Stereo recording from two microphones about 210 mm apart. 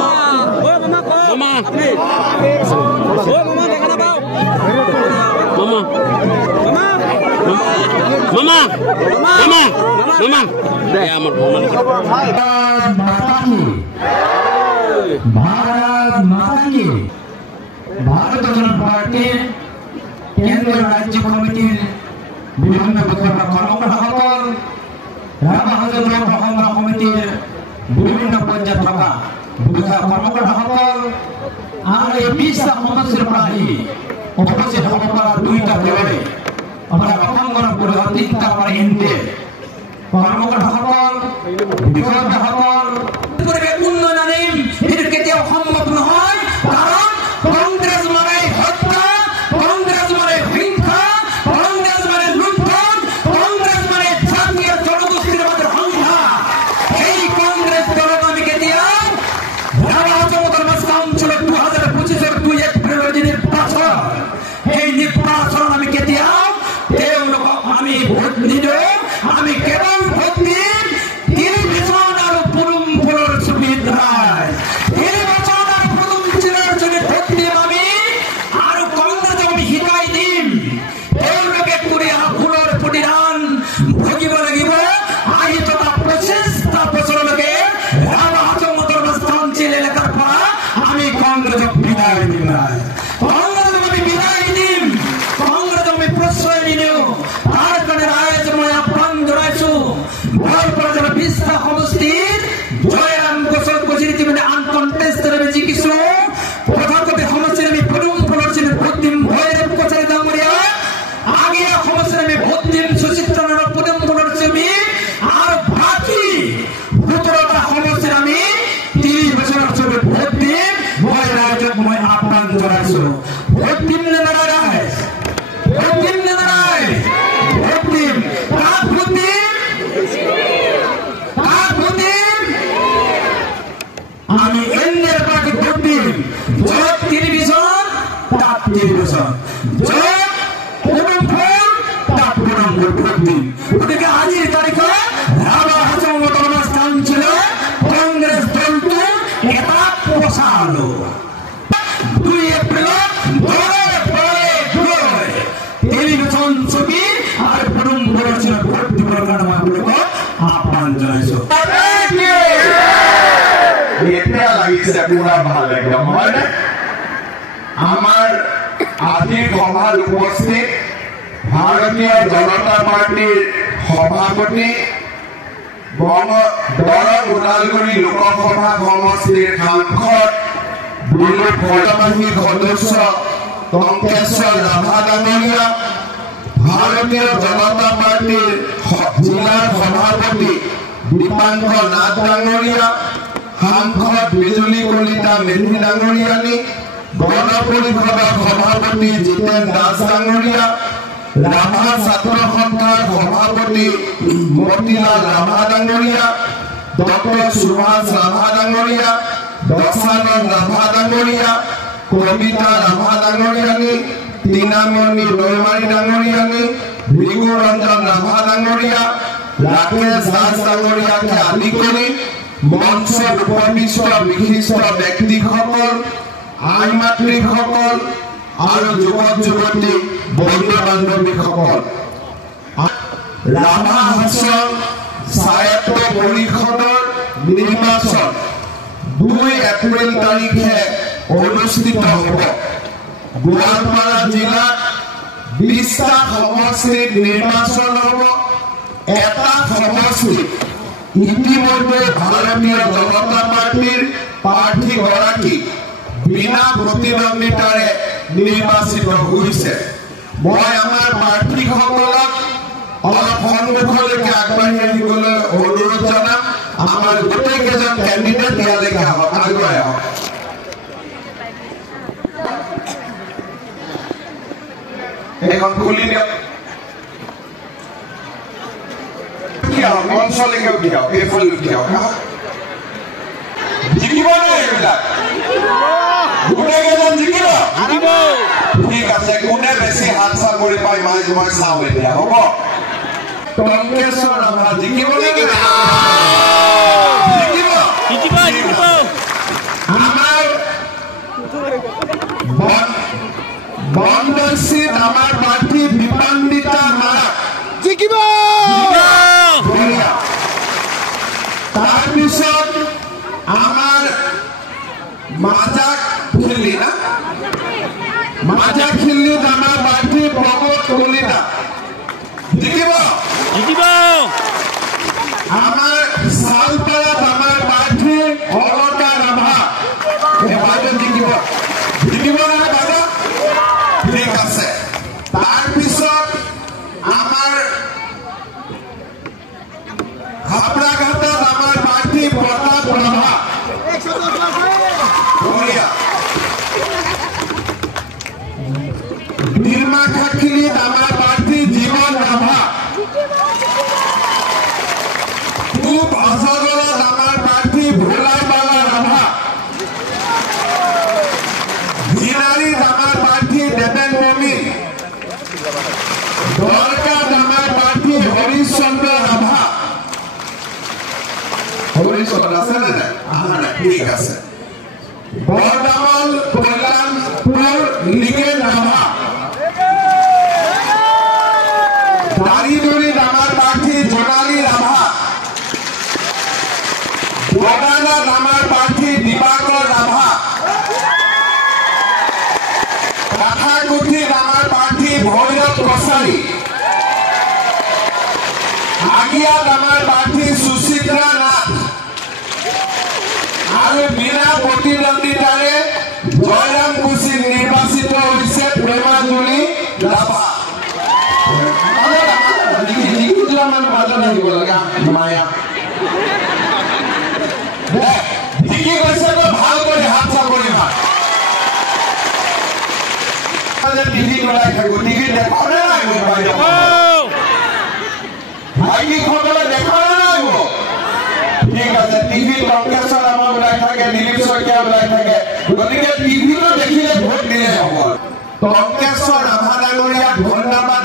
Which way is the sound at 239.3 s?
45° left (ahead or behind).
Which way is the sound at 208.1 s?
45° left (ahead or behind).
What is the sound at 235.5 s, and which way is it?
A man's voice, 45° left (ahead or behind).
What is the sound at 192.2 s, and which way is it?
A man's voice, 45° left (ahead or behind).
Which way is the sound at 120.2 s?
50° left (ahead or behind).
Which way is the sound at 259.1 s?
45° left (ahead or behind).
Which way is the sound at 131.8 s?
45° left (ahead or behind).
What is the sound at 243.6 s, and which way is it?
A man's voice, 45° left (ahead or behind).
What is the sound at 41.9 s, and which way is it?
A man's voice, 45° left (ahead or behind).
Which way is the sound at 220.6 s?
45° left (ahead or behind).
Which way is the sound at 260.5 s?
45° left (ahead or behind).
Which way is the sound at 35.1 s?
45° left (ahead or behind).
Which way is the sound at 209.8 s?
45° left (ahead or behind).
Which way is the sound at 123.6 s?
45° left (ahead or behind).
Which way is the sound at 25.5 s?
45° left (ahead or behind).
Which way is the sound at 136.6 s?
50° left (ahead or behind).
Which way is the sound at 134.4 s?
50° left (ahead or behind).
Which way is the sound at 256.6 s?
45° left (ahead or behind).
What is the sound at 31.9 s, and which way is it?
A man's voice, 45° left (ahead or behind).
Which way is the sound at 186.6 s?
45° left (ahead or behind).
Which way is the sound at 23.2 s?
45° left (ahead or behind).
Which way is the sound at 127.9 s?
50° left (ahead or behind).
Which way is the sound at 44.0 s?
45° left (ahead or behind).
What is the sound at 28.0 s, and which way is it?
A man's voice, 45° left (ahead or behind).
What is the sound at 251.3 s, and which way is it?
A man's voice, 45° left (ahead or behind).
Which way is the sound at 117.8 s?
45° left (ahead or behind).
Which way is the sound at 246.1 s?
45° left (ahead or behind).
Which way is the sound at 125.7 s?
50° left (ahead or behind).